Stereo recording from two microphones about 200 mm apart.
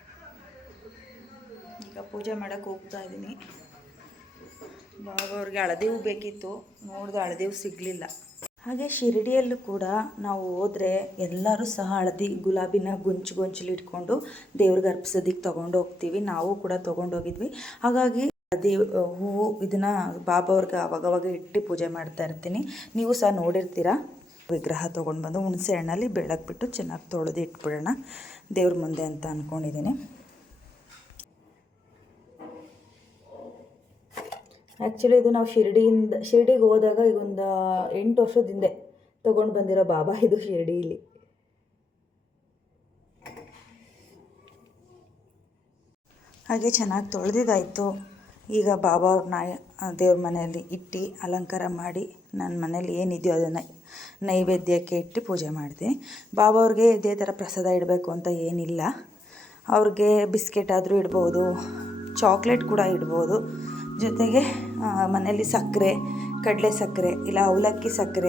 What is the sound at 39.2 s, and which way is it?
Speech, 30° right (ahead or behind).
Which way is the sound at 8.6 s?
10° left (ahead or behind).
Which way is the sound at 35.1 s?
30° right (ahead or behind).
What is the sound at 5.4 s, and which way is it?
Speech, 5° right (ahead or behind).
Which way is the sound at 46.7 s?
10° left (ahead or behind).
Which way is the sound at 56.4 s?
10° right (ahead or behind).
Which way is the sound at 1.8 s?
Centre (ahead or behind).